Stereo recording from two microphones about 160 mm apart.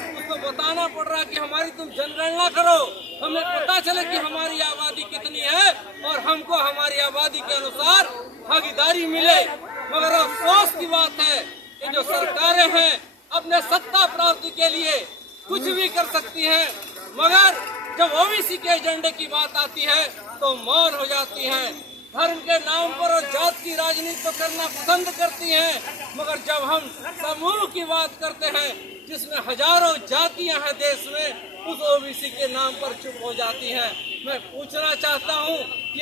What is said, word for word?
उसको बताना पड़ रहा है कि हमारी तुम जनगणना करो, हमें पता चले कि हमारी आबादी कितनी है और हमको हमारी आबादी के अनुसार भागीदारी मिले। मगर अफसोस की बात है कि जो सरकारें हैं अपने सत्ता प्राप्ति के लिए कुछ भी कर सकती हैं, मगर जब ओबीसी के एजेंडे की बात आती है तो मौन हो जाती हैं। धर्म के नाम पर और जात की राजनीति तो करना पसंद करती हैं, मगर जब हम समूह की बात करते हैं जिसमें हजारों जातियां हैं देश में, उस ओबीसी के नाम पर चुप हो जाती हैं। मैं पूछना चाहता हूं कि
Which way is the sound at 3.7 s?
40° right (ahead or behind).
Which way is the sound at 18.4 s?
40° right (ahead or behind).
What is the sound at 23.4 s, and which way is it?
Speech, 45° right (ahead or behind).